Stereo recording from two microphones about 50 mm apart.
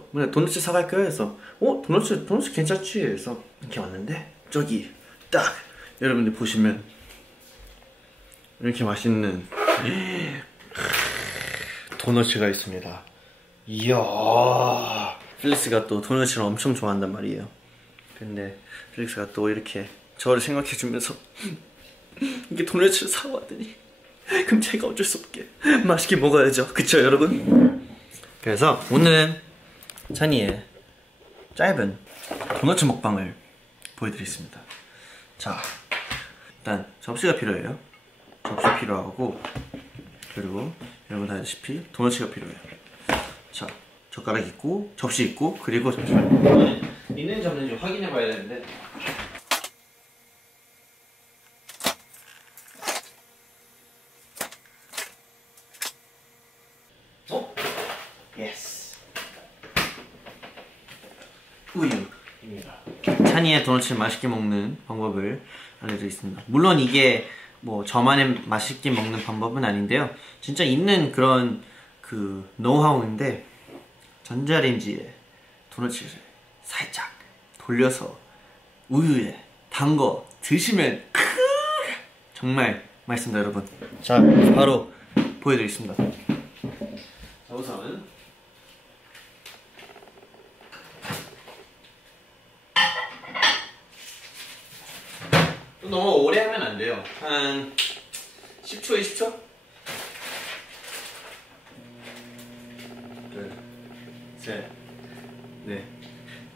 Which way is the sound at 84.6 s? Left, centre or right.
Centre.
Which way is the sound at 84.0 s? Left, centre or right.
Centre.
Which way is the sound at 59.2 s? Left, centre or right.
Centre.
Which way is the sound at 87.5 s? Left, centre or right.
Centre.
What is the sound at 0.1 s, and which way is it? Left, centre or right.
Speech, centre.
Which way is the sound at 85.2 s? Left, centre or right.
Centre.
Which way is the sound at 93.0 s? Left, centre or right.
Centre.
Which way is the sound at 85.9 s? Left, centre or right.
Centre.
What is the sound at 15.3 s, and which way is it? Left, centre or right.
Speech, centre.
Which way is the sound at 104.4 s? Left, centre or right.
Centre.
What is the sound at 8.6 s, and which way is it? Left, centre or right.
Speech, centre.